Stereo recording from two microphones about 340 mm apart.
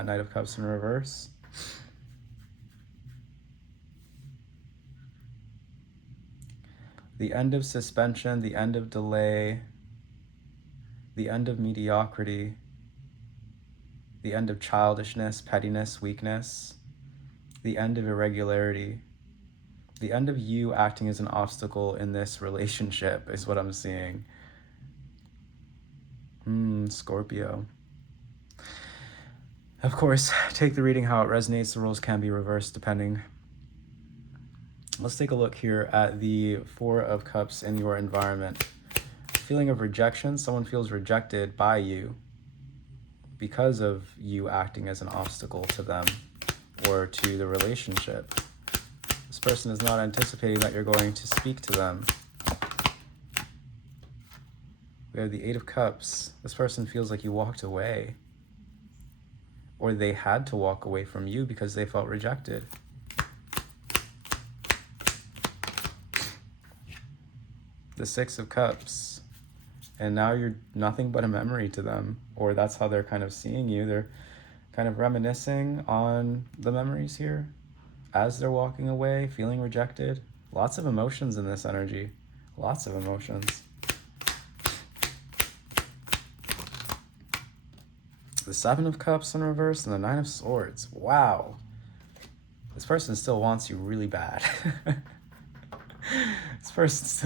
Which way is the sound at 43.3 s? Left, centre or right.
Centre.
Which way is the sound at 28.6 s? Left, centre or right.
Centre.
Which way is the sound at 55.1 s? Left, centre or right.
Centre.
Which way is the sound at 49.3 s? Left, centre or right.
Centre.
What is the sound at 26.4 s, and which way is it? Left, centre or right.
Speech, centre.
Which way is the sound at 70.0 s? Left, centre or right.
Centre.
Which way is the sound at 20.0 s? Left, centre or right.
Centre.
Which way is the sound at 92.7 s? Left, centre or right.
Centre.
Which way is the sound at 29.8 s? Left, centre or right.
Centre.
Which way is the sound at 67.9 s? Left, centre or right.
Centre.